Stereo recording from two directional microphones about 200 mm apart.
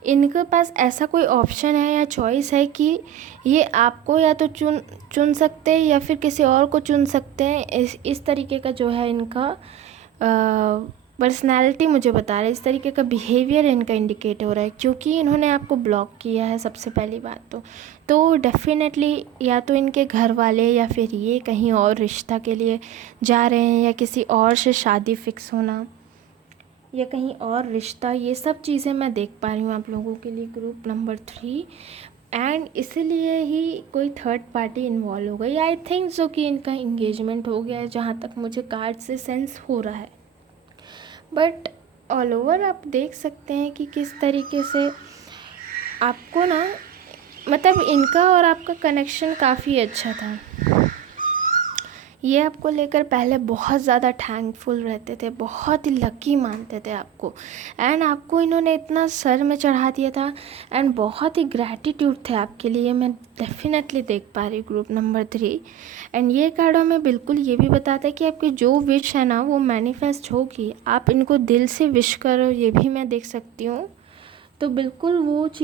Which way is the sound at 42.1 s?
40° right (ahead or behind).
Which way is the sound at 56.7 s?
35° right (ahead or behind).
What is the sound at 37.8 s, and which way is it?
Speech, 30° right (ahead or behind).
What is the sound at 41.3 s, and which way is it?
Speech, 25° right (ahead or behind).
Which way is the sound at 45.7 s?
45° right (ahead or behind).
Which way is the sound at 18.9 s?
35° right (ahead or behind).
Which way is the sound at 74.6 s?
25° right (ahead or behind).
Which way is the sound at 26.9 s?
30° right (ahead or behind).